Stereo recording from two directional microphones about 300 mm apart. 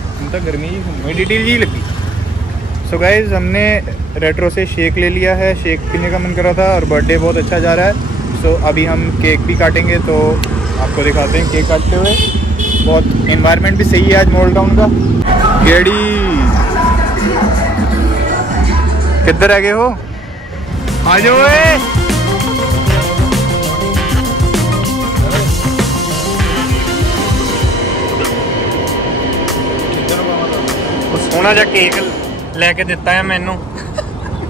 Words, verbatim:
तो गर्मी ह्यूमिडिटी जी लगी। सो गाइज हमने रेट्रो से शेक ले लिया है, शेक पीने का मन कर रहा था और बर्थडे बहुत अच्छा जा रहा है। सो अभी हम केक भी काटेंगे, तो आपको दिखाते हैं केक काटते हुए। बहुत एनवायरनमेंट भी सही है आज मॉल टाउन का। गेड़ी किधर रह गए हो, आ जाओ। सोना जा केक लैके दिता है मैनू।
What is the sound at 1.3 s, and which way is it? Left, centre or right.
Speech, centre.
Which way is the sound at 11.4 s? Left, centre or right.
Centre.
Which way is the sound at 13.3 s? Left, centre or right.
Centre.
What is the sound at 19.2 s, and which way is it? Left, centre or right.
Speech, centre.